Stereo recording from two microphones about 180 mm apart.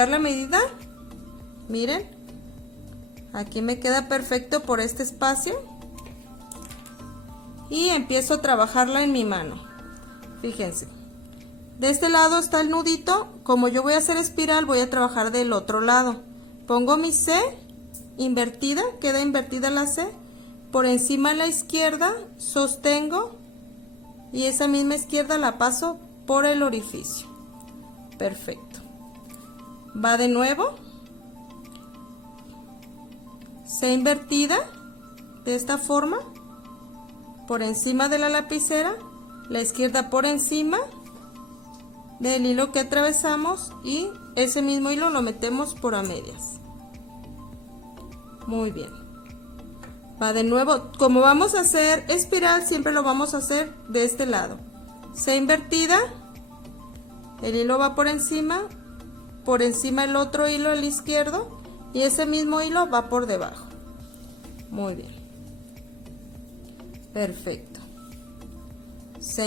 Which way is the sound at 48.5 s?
30° left (ahead or behind).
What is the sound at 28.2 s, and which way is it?
A woman's voice, 25° left (ahead or behind).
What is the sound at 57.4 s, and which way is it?
A woman's voice, 25° left (ahead or behind).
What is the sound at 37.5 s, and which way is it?
A woman's voice, 25° left (ahead or behind).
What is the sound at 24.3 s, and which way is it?
A woman's voice, 25° left (ahead or behind).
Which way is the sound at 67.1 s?
25° left (ahead or behind).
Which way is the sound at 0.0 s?
30° left (ahead or behind).